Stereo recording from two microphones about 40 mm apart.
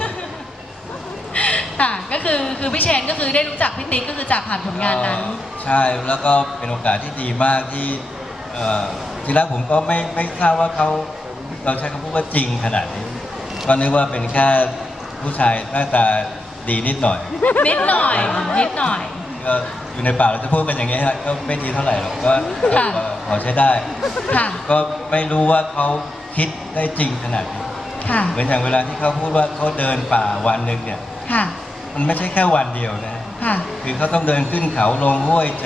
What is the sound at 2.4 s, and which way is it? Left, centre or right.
A woman's voice, left.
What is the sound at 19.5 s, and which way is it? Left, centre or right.
Speech, left.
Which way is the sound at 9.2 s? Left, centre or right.
Left.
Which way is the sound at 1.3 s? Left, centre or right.
Left.